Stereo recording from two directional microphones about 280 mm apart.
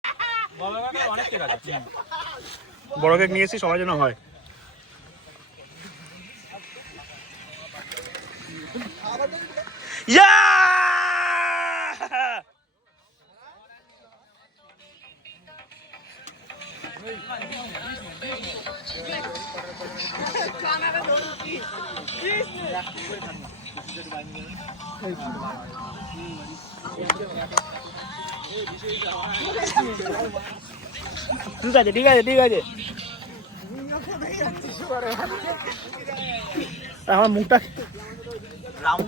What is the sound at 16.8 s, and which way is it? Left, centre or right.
Music, centre.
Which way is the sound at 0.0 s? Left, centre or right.
Right.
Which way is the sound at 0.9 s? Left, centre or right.
Right.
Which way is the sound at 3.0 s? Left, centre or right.
Centre.